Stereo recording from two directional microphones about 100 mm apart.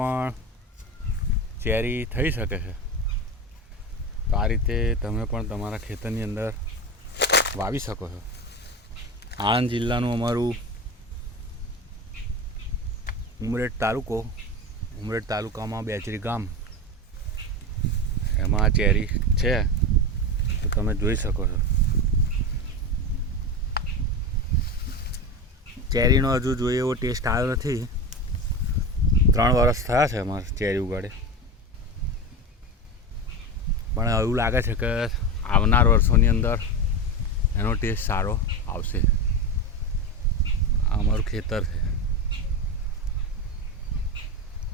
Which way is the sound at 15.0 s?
40° right (ahead or behind).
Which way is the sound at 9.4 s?
60° right (ahead or behind).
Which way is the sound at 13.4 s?
25° right (ahead or behind).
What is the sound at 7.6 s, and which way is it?
Speech, 25° right (ahead or behind).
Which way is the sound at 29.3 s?
35° right (ahead or behind).